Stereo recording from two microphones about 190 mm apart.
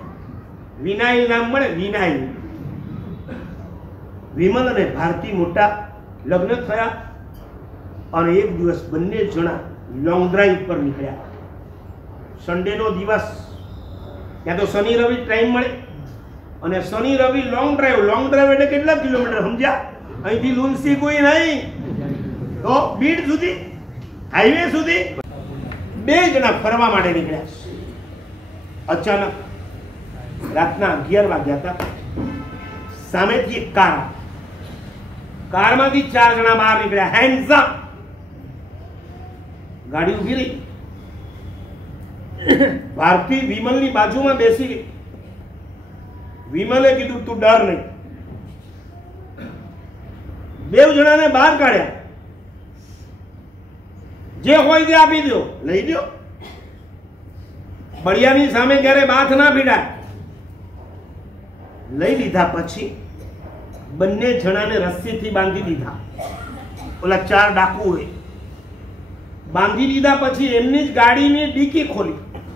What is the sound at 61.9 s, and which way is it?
A man's voice, 5° left (ahead or behind).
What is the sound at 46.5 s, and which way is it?
A man's voice, 5° left (ahead or behind).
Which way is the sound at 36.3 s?
5° left (ahead or behind).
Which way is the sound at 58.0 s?
5° left (ahead or behind).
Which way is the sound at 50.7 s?
5° left (ahead or behind).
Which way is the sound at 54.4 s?
5° left (ahead or behind).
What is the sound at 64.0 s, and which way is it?
Speech, 5° left (ahead or behind).